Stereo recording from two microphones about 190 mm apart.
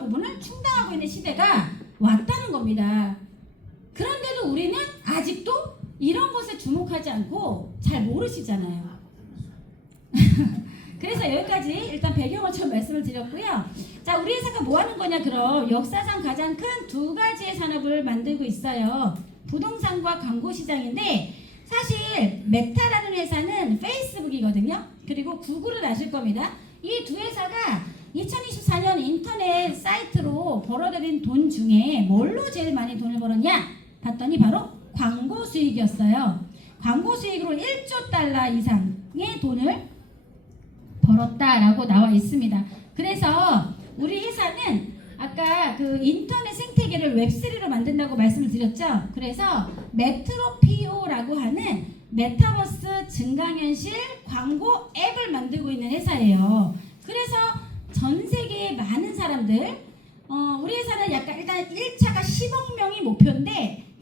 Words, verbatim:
부분을 충당하고 있는 시대가 왔다는 겁니다. 그런데도 우리는 아직도 이런 것에 주목하지 않고 잘 모르시잖아요. 그래서 여기까지 일단 배경을 좀 말씀을 드렸고요. 자, 우리 회사가 뭐 하는 거냐, 그럼 역사상 가장 큰 두 가지의 산업을 만들고 있어요. 부동산과 광고 시장인데, 사실 메타라는 회사는 페이스북이거든요. 그리고 구글을 아실 겁니다. 이 두 회사가 이천이십사 년 인터넷 사이트로 벌어들인 돈 중에 뭘로 제일 많이 돈을 벌었냐 봤더니 바로 광고 수익이었어요. 광고 수익으로 일조 달러 이상의 돈을 벌었다라고 나와 있습니다. 그래서 우리 회사는 아까 그 인터넷 생태계를 웹쓰리로 만든다고 말씀을 드렸죠. 그래서 메트로피오라고 하는 메타버스 증강현실 광고 앱을 만들고 있는 회사예요. 그래서 전 세계의 많은 사람들, 어, 우리 회사는 약간 일단 일 차가 십억 명이 목표인데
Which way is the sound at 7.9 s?
40° right (ahead or behind).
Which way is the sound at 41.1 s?
40° right (ahead or behind).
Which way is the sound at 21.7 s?
40° right (ahead or behind).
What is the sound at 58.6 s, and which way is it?
A woman's voice, 40° right (ahead or behind).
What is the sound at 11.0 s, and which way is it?
Speech, 45° right (ahead or behind).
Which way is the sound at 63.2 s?
45° right (ahead or behind).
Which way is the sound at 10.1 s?
45° right (ahead or behind).